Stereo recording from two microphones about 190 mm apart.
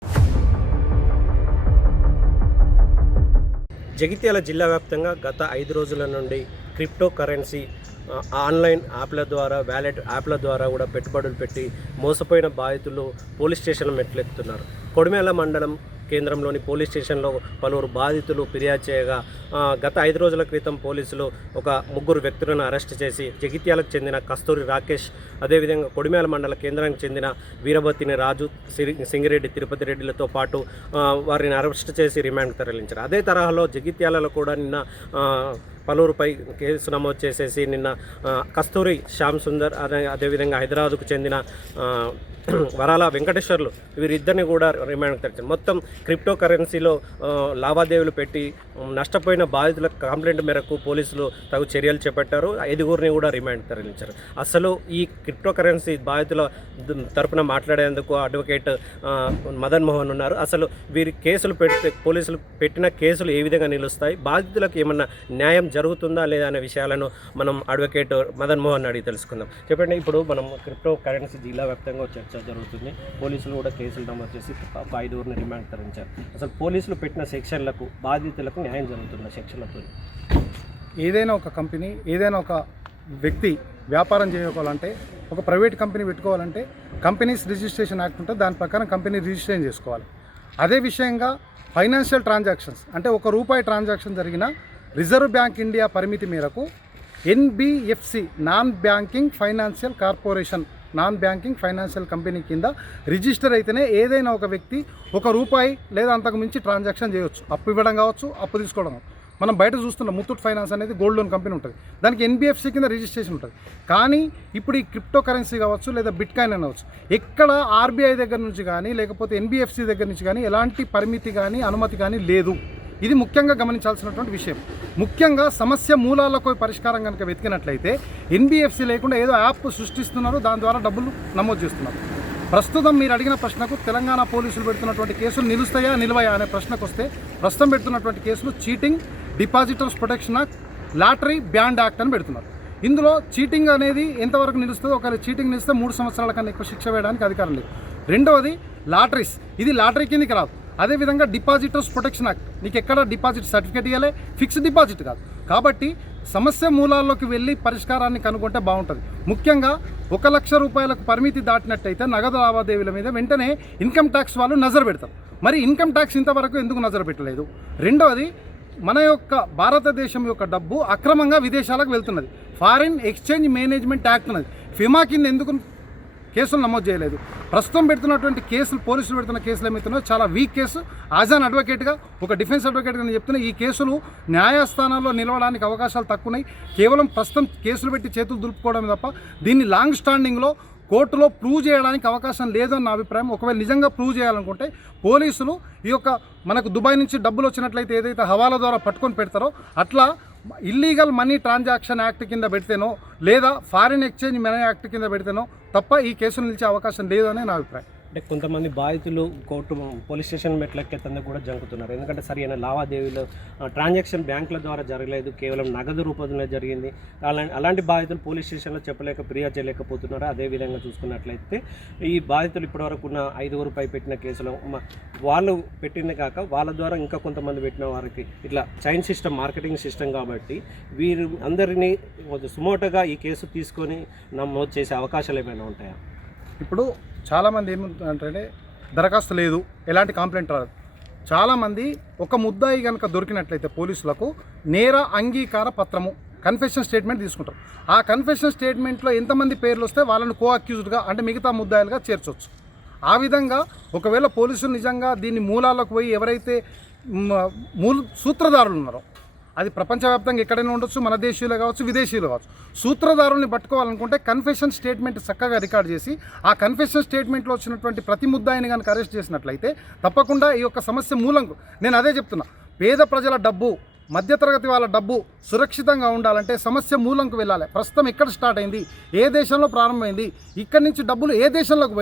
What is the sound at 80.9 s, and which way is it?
A man's voice, 5° left (ahead or behind).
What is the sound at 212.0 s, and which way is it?
Speech, 10° left (ahead or behind).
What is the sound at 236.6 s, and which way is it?
Speech, 5° left (ahead or behind).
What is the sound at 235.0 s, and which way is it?
Speech, 10° left (ahead or behind).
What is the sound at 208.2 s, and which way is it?
Speech, 35° left (ahead or behind).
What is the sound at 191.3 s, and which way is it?
Speech, 5° right (ahead or behind).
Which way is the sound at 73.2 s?
10° left (ahead or behind).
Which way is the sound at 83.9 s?
5° left (ahead or behind).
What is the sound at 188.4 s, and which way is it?
A man's voice, 10° left (ahead or behind).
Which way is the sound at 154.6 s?
10° left (ahead or behind).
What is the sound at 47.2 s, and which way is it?
A man's voice, centre (ahead or behind).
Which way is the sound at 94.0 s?
5° left (ahead or behind).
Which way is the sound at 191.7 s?
5° left (ahead or behind).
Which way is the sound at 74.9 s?
5° left (ahead or behind).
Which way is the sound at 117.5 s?
5° left (ahead or behind).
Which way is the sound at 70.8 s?
10° left (ahead or behind).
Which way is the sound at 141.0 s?
5° left (ahead or behind).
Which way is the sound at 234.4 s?
5° left (ahead or behind).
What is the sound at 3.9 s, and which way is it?
Speech, 5° left (ahead or behind).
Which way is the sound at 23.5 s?
5° left (ahead or behind).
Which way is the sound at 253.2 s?
10° left (ahead or behind).